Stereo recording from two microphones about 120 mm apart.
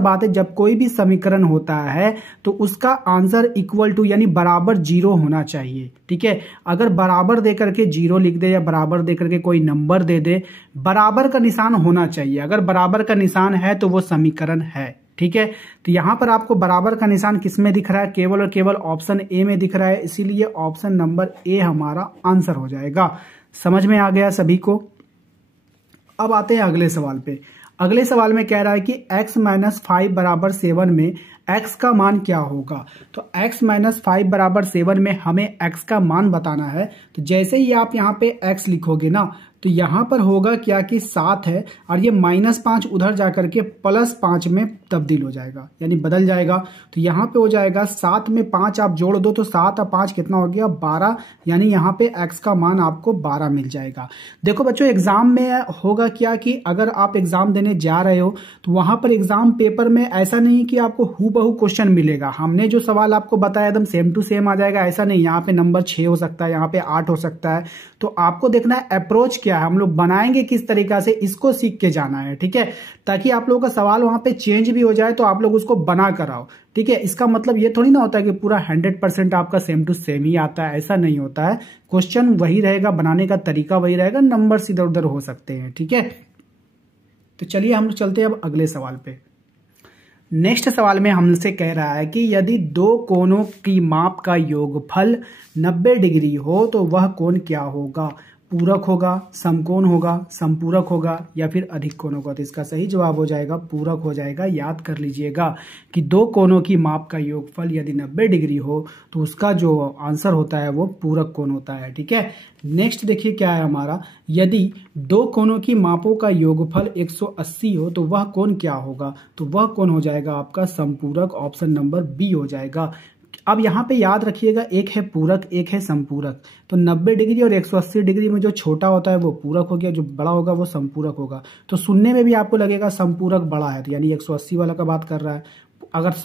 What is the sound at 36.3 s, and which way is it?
Speech, 40° right (ahead or behind).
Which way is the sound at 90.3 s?
15° right (ahead or behind).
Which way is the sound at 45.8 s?
30° right (ahead or behind).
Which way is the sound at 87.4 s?
55° right (ahead or behind).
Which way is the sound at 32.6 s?
60° right (ahead or behind).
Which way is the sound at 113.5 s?
35° right (ahead or behind).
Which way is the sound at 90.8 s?
15° right (ahead or behind).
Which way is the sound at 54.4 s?
25° right (ahead or behind).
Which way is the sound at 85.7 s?
45° right (ahead or behind).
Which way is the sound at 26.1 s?
30° right (ahead or behind).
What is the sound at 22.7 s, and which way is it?
Speech, 15° right (ahead or behind).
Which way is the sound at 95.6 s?
30° right (ahead or behind).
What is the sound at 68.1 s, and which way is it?
Speech, 25° right (ahead or behind).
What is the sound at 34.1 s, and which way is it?
Speech, 20° right (ahead or behind).